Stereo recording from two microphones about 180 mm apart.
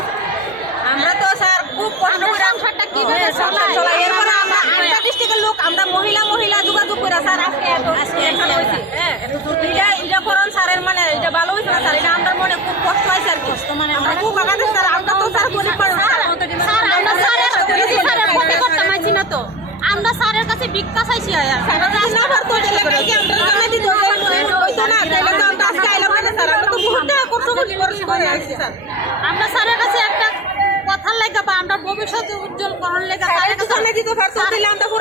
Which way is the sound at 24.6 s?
20° left (ahead or behind).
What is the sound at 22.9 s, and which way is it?
Speech, 20° left (ahead or behind).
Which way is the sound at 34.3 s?
5° left (ahead or behind).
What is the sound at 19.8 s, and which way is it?
A woman's voice, 5° right (ahead or behind).